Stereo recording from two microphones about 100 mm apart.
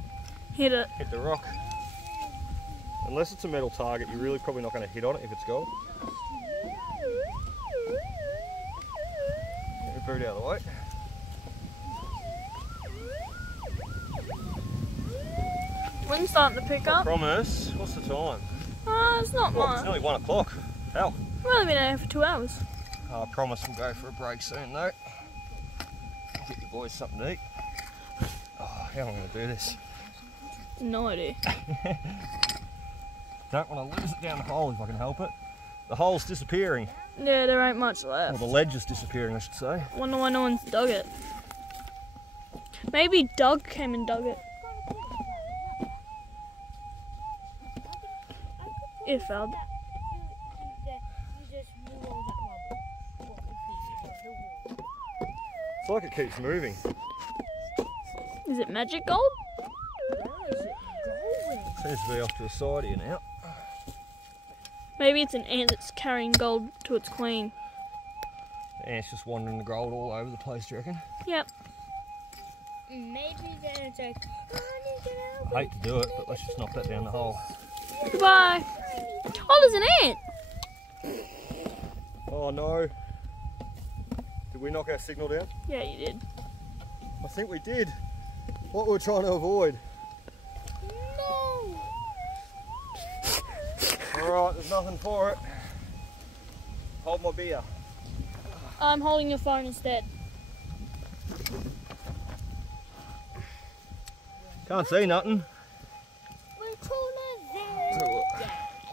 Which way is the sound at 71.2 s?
10° right (ahead or behind).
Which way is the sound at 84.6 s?
25° left (ahead or behind).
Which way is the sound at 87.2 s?
35° left (ahead or behind).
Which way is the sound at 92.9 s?
10° right (ahead or behind).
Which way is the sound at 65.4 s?
Centre (ahead or behind).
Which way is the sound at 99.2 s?
85° right.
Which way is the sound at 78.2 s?
10° right (ahead or behind).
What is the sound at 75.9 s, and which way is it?
Speech, 10° right (ahead or behind).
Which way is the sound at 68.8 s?
15° right (ahead or behind).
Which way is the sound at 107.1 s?
60° left (ahead or behind).